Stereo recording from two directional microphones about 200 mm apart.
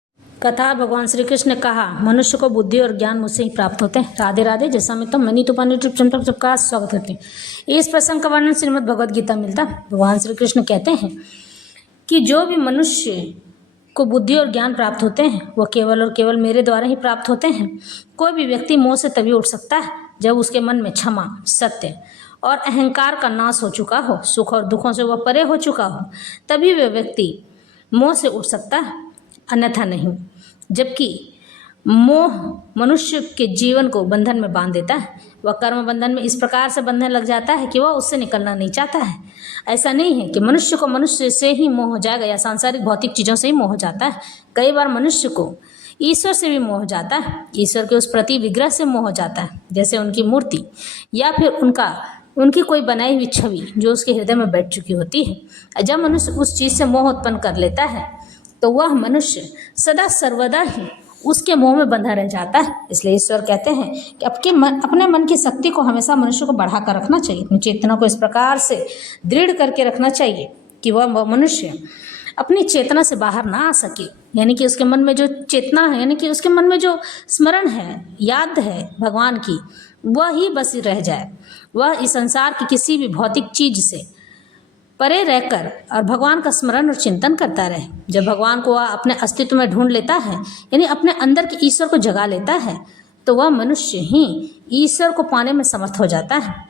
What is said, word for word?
कथा भगवान श्री कृष्ण ने कहा, मनुष्य को बुद्धि और ज्ञान मुझसे ही प्राप्त होते हैं। राधे राधे। जैसा मैं तो मनी तो पानी ट्रिप पर सबका स्वागत करते हैं। इस प्रसंग का वर्णन श्रीमद् भगवद गीता मिलता। भगवान श्री कृष्ण कहते हैं कि जो भी मनुष्य को बुद्धि और ज्ञान प्राप्त होते हैं वह केवल और केवल मेरे द्वारा ही प्राप्त होते हैं। कोई भी व्यक्ति मोह से तभी उठ सकता है जब उसके मन में क्षमा, सत्य और अहंकार का नाश हो चुका हो, सुख और दुखों से वह परे हो चुका हो, तभी वह व्यक्ति मोह से उठ सकता है, अन्यथा नहीं। जबकि मोह मनुष्य के जीवन को बंधन में बांध देता है। वह कर्म बंधन में इस प्रकार से बंधन लग जाता है कि वह उससे निकलना नहीं चाहता है। ऐसा नहीं है कि मनुष्य को मनुष्य से ही मोह हो जाएगा या सांसारिक भौतिक चीज़ों से ही मोह हो जाता है। कई बार मनुष्य को ईश्वर से भी मोह हो जाता है, ईश्वर के उस प्रति विग्रह से मोह हो जाता है, जैसे उनकी मूर्ति या फिर उनका उनकी कोई बनाई हुई छवि जो उसके हृदय में बैठ चुकी होती है। जब मनुष्य उस चीज़ से मोह उत्पन्न कर लेता है तो वह मनुष्य सदा सर्वदा ही उसके मोह में बंधा रह जाता है। इसलिए ईश्वर कहते हैं कि अपने मन अपने मन की शक्ति को हमेशा मनुष्य को बढ़ा कर रखना चाहिए, अपनी चेतना को इस प्रकार से दृढ़ करके रखना चाहिए कि वह मनुष्य अपनी चेतना से बाहर ना आ सके। यानी कि उसके मन में जो चेतना है, यानी कि उसके मन में जो स्मरण है, याद है भगवान की, वह ही बस रह जाए। वह इस संसार की किसी भी भौतिक चीज़ से परे रहकर और भगवान का स्मरण और चिंतन करता रहे। जब भगवान को वह अपने अस्तित्व में ढूंढ लेता है, यानी अपने अंदर के ईश्वर को जगा लेता है, तो वह मनुष्य ही ईश्वर को पाने में समर्थ हो जाता है।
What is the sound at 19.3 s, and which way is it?
A woman's voice, 30° left (ahead or behind).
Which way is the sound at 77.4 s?
25° left (ahead or behind).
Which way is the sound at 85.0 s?
25° left (ahead or behind).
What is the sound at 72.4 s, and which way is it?
A woman's voice, 20° left (ahead or behind).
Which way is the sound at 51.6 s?
15° left (ahead or behind).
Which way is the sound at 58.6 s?
20° left (ahead or behind).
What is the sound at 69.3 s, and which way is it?
A woman's voice, 30° left (ahead or behind).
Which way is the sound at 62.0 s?
10° right (ahead or behind).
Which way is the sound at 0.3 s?
25° left (ahead or behind).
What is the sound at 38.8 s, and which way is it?
A woman's voice, 35° left (ahead or behind).